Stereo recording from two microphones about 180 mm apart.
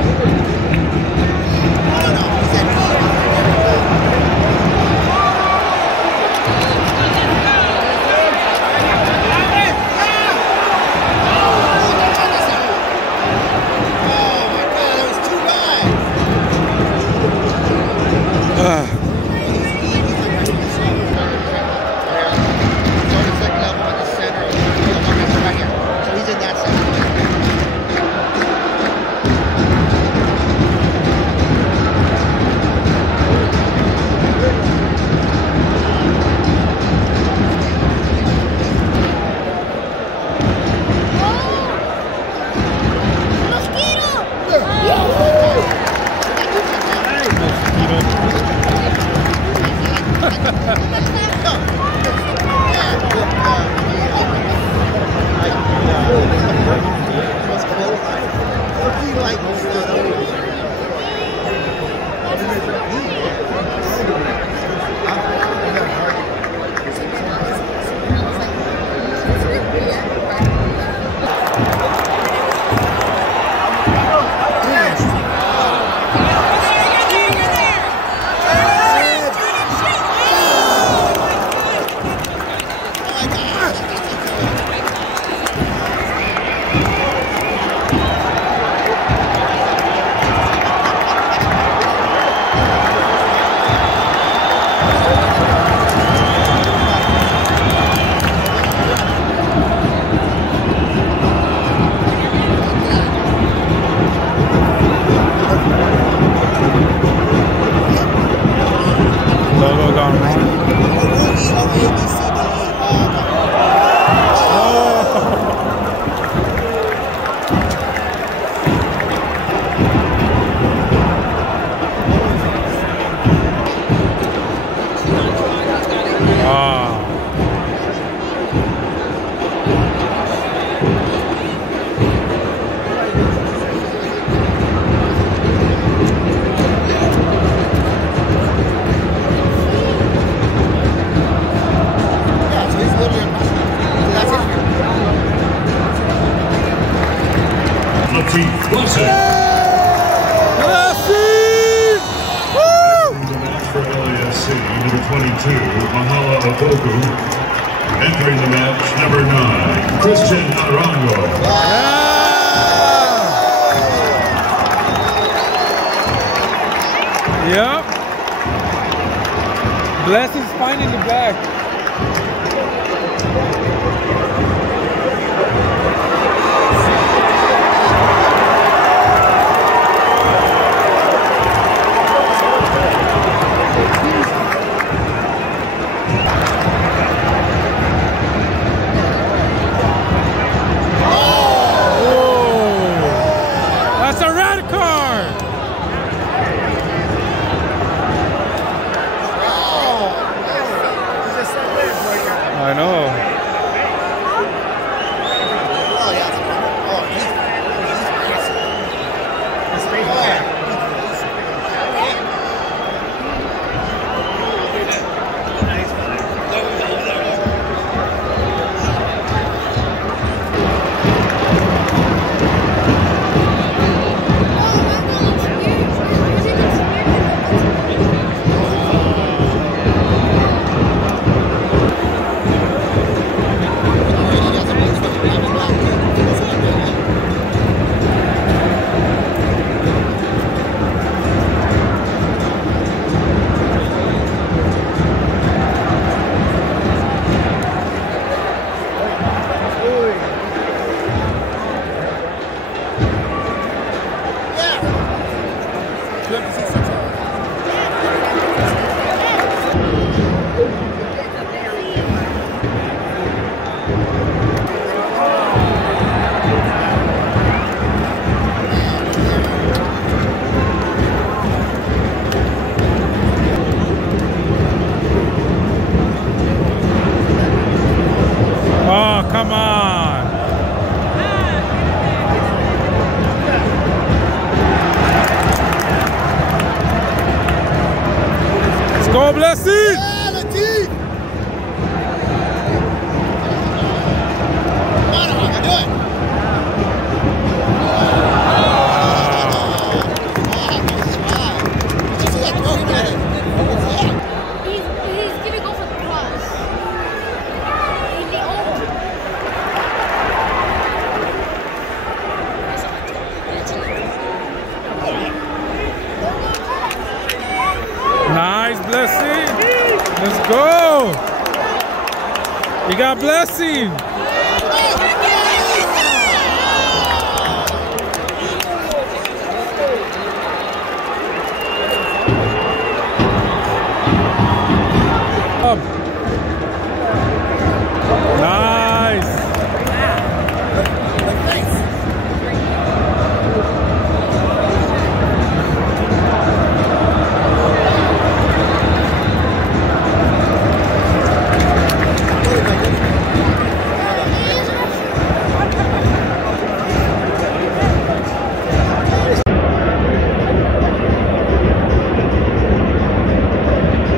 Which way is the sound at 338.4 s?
15° right (ahead or behind).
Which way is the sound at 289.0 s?
5° right (ahead or behind).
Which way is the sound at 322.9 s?
Centre (ahead or behind).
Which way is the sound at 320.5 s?
5° right (ahead or behind).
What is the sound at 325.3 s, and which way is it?
Crowd, 40° left (ahead or behind).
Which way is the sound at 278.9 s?
10° right (ahead or behind).